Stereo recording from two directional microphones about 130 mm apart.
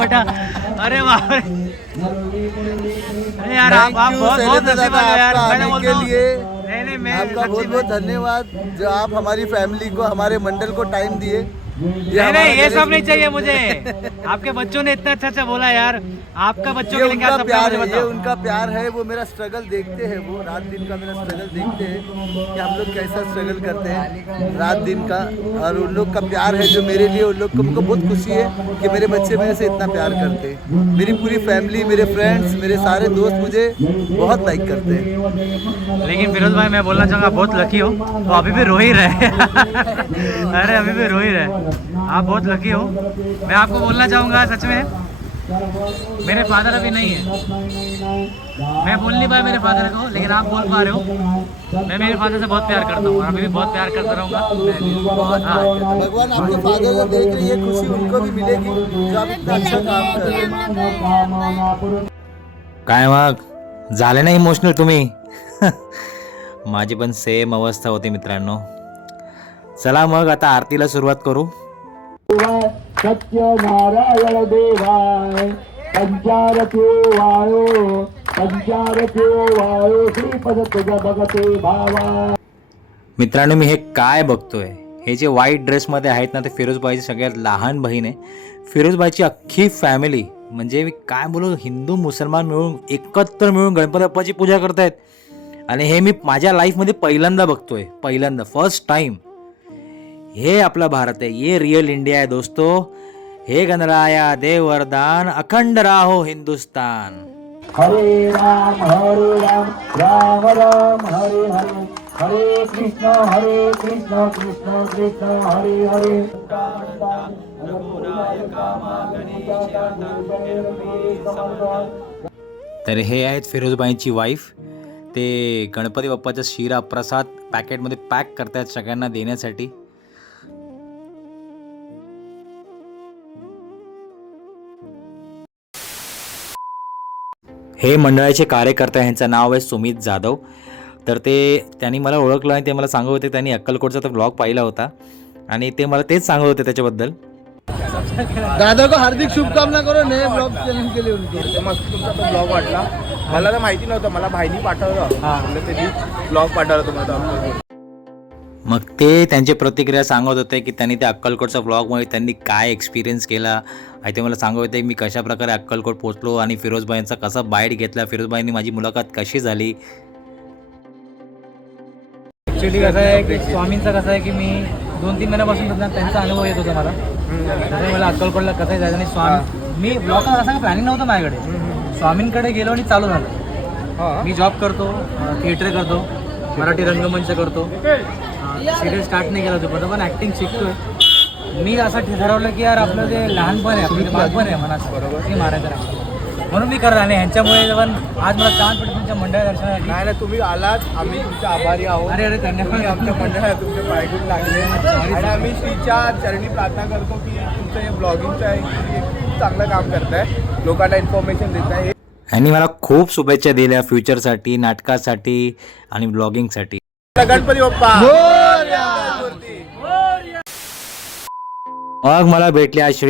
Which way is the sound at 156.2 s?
15° right (ahead or behind).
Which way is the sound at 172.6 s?
15° right (ahead or behind).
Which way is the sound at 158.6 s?
40° left (ahead or behind).